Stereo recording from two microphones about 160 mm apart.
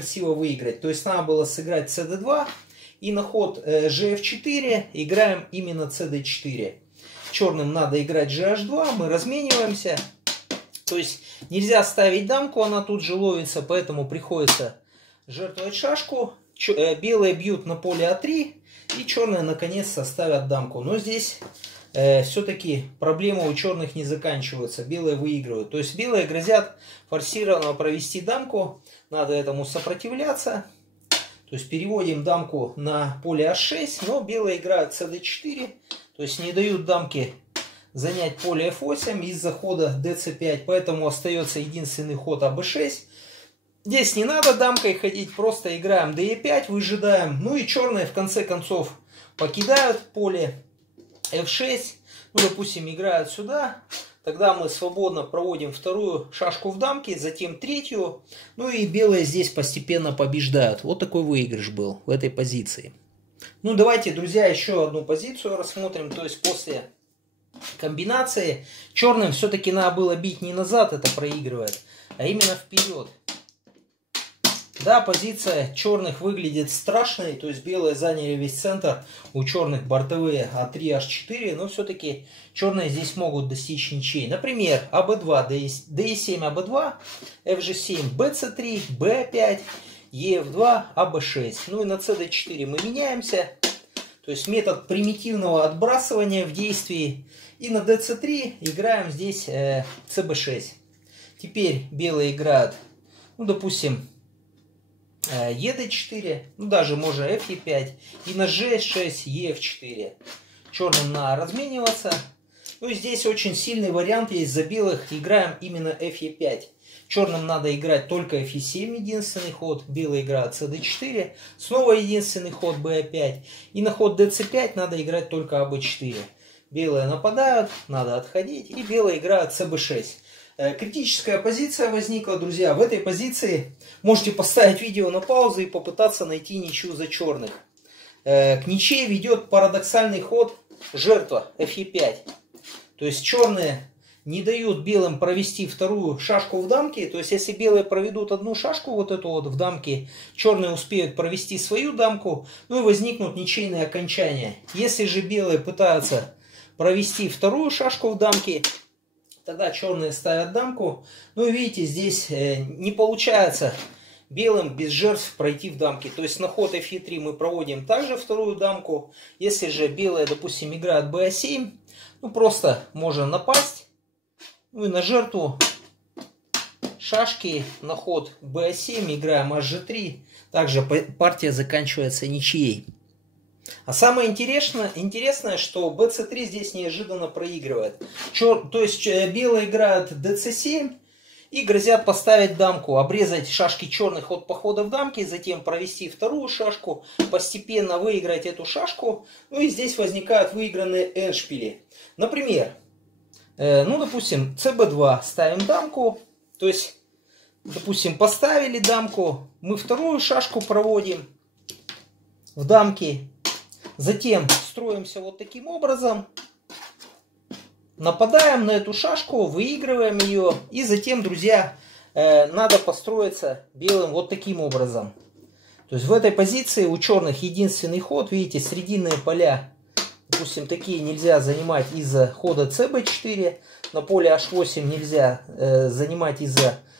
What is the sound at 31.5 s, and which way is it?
Speech, 55° right (ahead or behind).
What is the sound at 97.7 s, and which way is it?
Speech, 55° right (ahead or behind).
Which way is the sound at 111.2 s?
35° right (ahead or behind).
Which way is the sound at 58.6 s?
55° right (ahead or behind).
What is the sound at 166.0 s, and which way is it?
Speech, 50° right (ahead or behind).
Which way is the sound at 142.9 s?
45° right (ahead or behind).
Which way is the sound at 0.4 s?
50° right (ahead or behind).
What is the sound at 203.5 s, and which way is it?
Speech, 35° right (ahead or behind).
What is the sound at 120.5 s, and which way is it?
Speech, 35° right (ahead or behind).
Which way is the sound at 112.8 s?
45° right (ahead or behind).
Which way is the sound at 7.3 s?
50° right (ahead or behind).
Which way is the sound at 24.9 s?
55° right (ahead or behind).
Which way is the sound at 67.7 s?
40° right (ahead or behind).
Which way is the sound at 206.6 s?
45° right (ahead or behind).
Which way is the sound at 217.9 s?
40° right (ahead or behind).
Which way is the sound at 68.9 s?
35° right (ahead or behind).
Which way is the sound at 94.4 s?
50° right (ahead or behind).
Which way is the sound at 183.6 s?
45° right (ahead or behind).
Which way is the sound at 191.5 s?
45° right (ahead or behind).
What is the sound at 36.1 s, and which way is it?
Speech, 40° right (ahead or behind).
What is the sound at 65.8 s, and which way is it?
Speech, 40° right (ahead or behind).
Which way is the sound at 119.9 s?
50° right (ahead or behind).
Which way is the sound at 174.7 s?
35° right (ahead or behind).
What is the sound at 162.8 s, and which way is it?
Speech, 45° right (ahead or behind).